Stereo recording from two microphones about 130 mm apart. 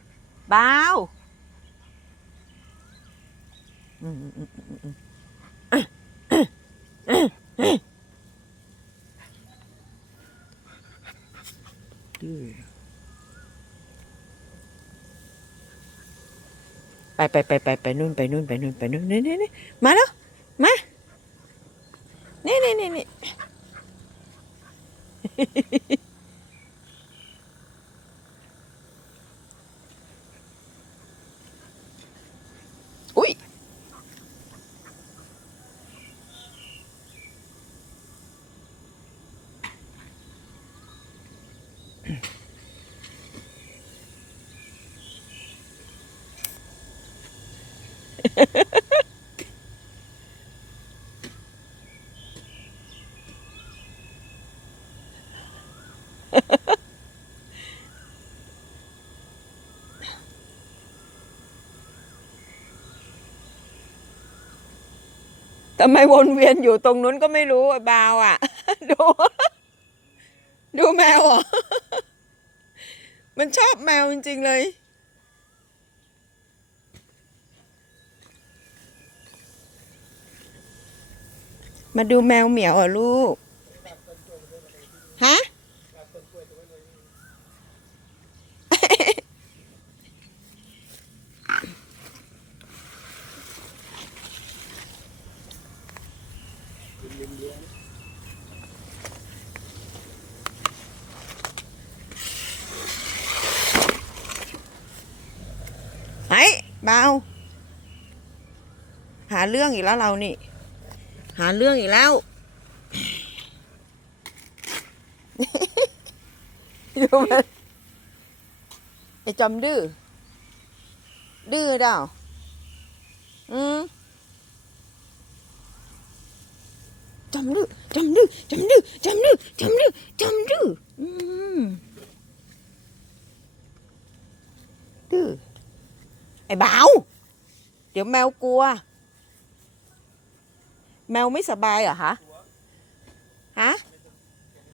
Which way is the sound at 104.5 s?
90° right.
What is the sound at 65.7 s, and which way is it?
A man's voice, 55° left (ahead or behind).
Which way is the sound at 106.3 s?
90° left.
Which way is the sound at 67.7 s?
55° left (ahead or behind).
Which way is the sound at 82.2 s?
70° left (ahead or behind).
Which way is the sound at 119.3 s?
35° left (ahead or behind).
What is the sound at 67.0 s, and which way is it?
Speech, 65° left (ahead or behind).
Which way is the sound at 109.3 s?
70° left (ahead or behind).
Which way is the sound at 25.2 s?
60° left (ahead or behind).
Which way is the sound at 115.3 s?
30° left (ahead or behind).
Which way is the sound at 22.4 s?
45° left (ahead or behind).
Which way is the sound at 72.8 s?
65° left (ahead or behind).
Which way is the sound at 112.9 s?
90° left.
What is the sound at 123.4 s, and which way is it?
Speech, 35° left (ahead or behind).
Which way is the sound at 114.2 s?
15° left (ahead or behind).